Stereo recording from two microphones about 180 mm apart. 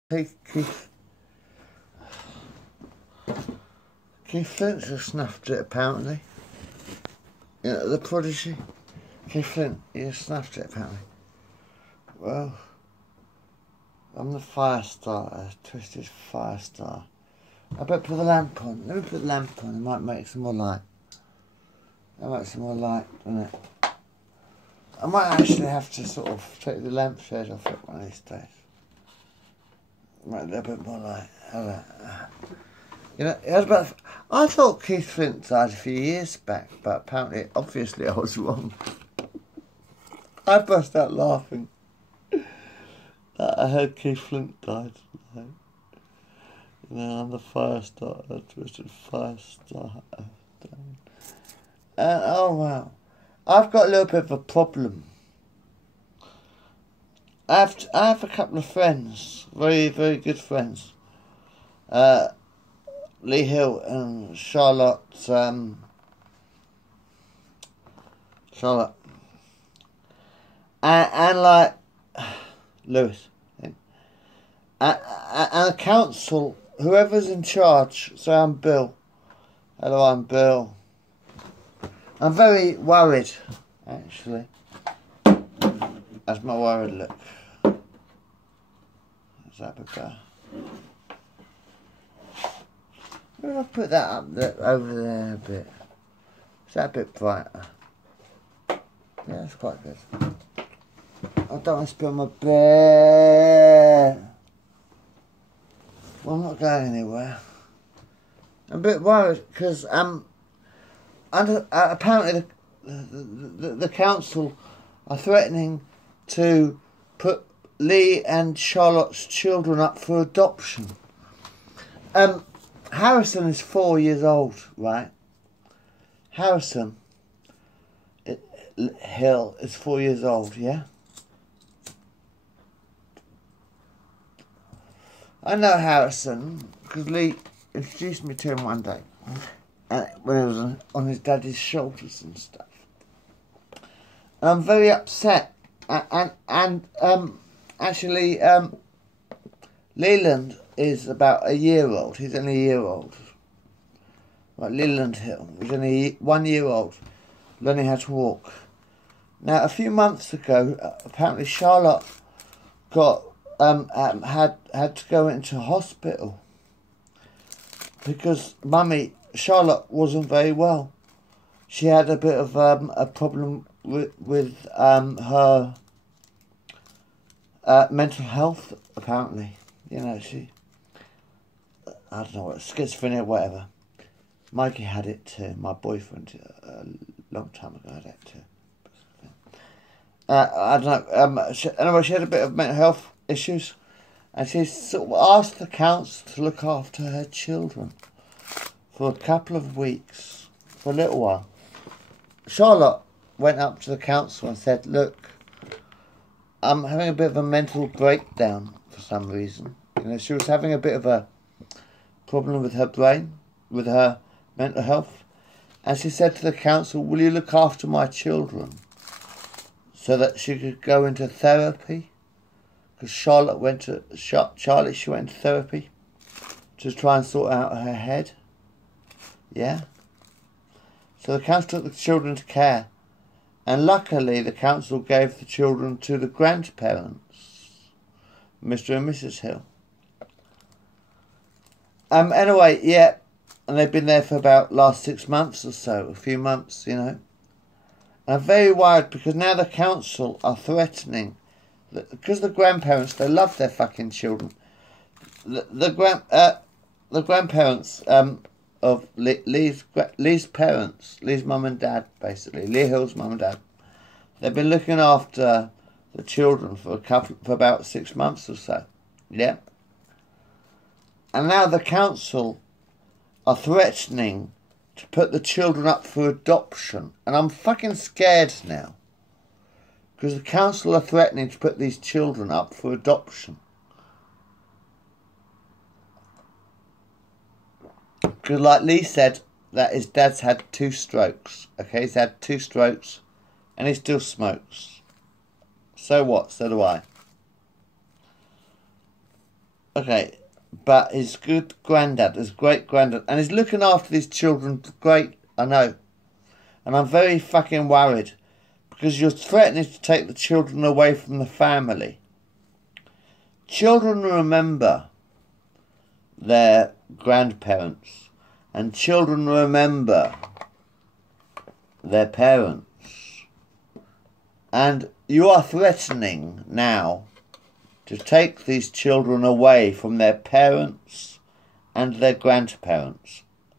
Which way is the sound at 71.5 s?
Centre (ahead or behind).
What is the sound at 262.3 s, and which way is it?
Speech, centre (ahead or behind).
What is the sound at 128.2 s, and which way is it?
Speech, 5° left (ahead or behind).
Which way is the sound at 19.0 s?
25° right (ahead or behind).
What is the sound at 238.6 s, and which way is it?
Speech, centre (ahead or behind).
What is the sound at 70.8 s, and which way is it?
Speech, centre (ahead or behind).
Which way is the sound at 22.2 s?
35° right (ahead or behind).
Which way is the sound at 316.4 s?
Centre (ahead or behind).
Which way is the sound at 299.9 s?
Centre (ahead or behind).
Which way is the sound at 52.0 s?
Centre (ahead or behind).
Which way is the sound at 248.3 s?
Centre (ahead or behind).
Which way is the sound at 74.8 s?
5° left (ahead or behind).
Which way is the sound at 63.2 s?
Centre (ahead or behind).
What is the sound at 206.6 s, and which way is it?
Speech, 5° right (ahead or behind).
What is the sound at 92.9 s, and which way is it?
Speech, 5° right (ahead or behind).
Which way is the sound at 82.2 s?
35° left (ahead or behind).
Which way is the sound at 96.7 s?
5° right (ahead or behind).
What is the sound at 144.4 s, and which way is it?
Speech, 5° left (ahead or behind).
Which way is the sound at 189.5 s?
Centre (ahead or behind).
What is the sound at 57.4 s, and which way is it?
Speech, centre (ahead or behind).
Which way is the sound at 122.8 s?
5° left (ahead or behind).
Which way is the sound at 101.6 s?
15° right (ahead or behind).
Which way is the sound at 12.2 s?
Centre (ahead or behind).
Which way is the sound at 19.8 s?
40° right (ahead or behind).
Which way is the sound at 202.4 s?
10° right (ahead or behind).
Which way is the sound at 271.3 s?
5° left (ahead or behind).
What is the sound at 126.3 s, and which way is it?
Speech, centre (ahead or behind).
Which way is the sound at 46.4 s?
Centre (ahead or behind).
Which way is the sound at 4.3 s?
5° left (ahead or behind).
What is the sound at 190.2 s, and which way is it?
Speech, centre (ahead or behind).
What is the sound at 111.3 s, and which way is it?
Speech, 5° left (ahead or behind).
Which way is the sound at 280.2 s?
Centre (ahead or behind).